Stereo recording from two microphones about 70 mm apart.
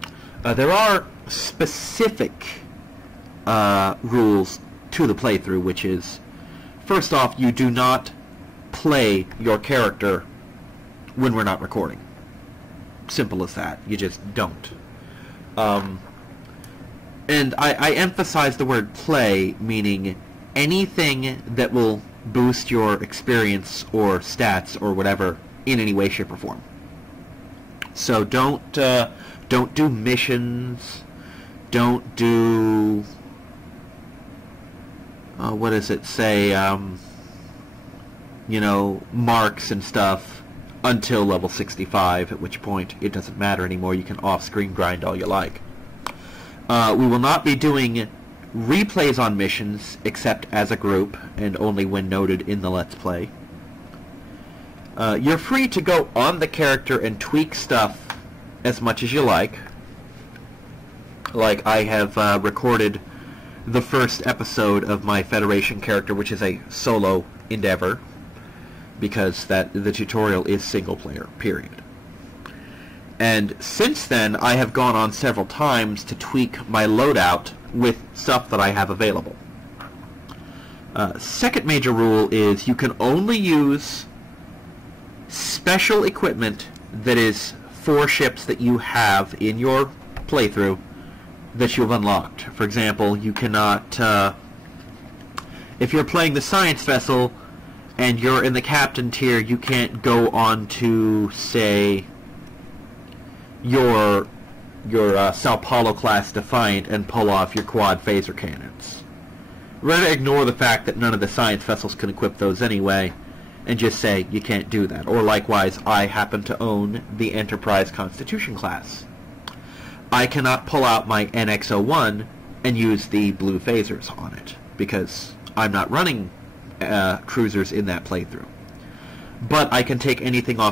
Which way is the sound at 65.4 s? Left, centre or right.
Centre.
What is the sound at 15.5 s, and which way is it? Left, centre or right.
Speech, centre.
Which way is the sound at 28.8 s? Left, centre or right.
Centre.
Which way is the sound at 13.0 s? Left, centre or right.
Centre.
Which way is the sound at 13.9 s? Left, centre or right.
Centre.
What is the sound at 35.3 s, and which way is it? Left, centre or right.
Speech, centre.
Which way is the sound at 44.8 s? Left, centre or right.
Centre.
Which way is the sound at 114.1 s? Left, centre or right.
Centre.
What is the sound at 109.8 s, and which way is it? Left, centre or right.
Speech, centre.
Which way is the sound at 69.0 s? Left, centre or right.
Centre.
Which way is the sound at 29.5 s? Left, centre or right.
Centre.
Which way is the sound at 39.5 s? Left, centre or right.
Centre.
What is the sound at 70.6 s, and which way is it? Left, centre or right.
Speech, centre.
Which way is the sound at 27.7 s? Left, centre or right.
Centre.